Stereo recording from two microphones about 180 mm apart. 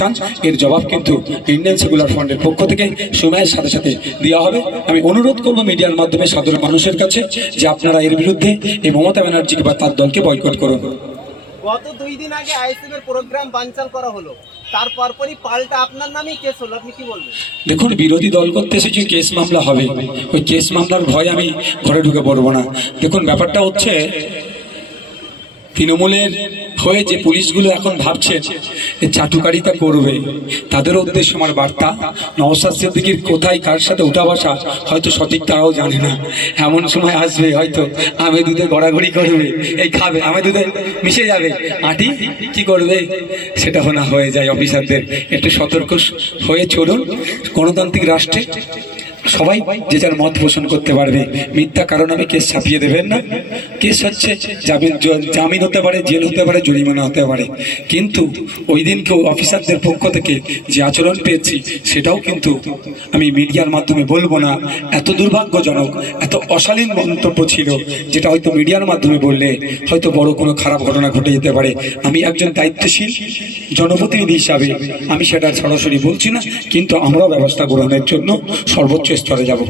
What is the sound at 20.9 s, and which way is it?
A man's voice, 55° right (ahead or behind).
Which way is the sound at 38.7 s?
55° right (ahead or behind).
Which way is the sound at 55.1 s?
60° right (ahead or behind).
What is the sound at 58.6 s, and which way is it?
A man's voice, 65° right (ahead or behind).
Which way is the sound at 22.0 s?
30° right (ahead or behind).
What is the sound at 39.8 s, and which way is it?
A man's voice, 60° right (ahead or behind).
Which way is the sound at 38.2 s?
30° right (ahead or behind).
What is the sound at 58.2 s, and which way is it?
A man's voice, 40° right (ahead or behind).